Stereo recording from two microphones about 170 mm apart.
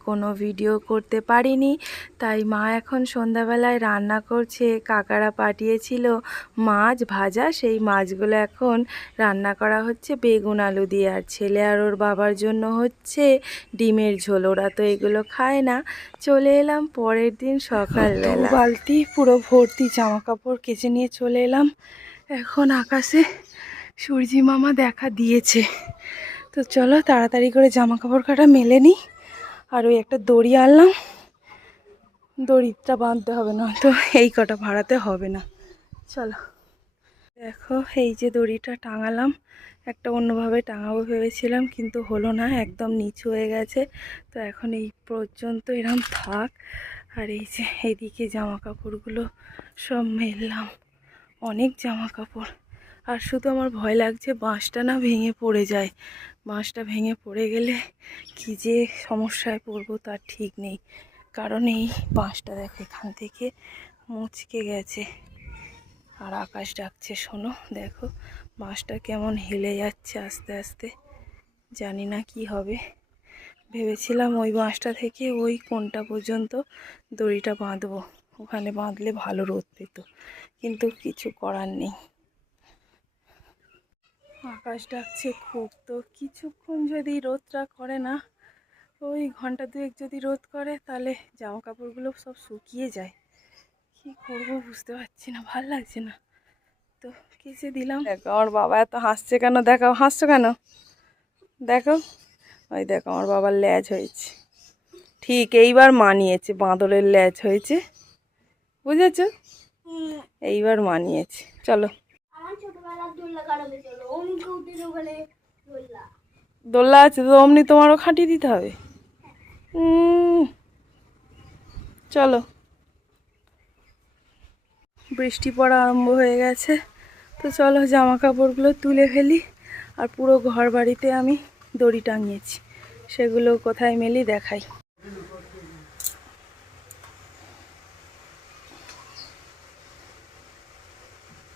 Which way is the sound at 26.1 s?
20° right (ahead or behind).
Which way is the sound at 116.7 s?
5° right (ahead or behind).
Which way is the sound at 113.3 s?
5° right (ahead or behind).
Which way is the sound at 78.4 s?
Centre (ahead or behind).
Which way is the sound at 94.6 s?
5° right (ahead or behind).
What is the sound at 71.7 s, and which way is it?
Speech, centre (ahead or behind).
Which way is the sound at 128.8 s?
15° right (ahead or behind).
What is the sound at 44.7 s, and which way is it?
Speech, 20° right (ahead or behind).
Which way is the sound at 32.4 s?
20° right (ahead or behind).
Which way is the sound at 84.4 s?
Centre (ahead or behind).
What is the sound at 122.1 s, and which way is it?
Speech, centre (ahead or behind).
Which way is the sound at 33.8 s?
5° right (ahead or behind).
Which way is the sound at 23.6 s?
Centre (ahead or behind).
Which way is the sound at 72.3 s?
10° right (ahead or behind).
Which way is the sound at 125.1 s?
Centre (ahead or behind).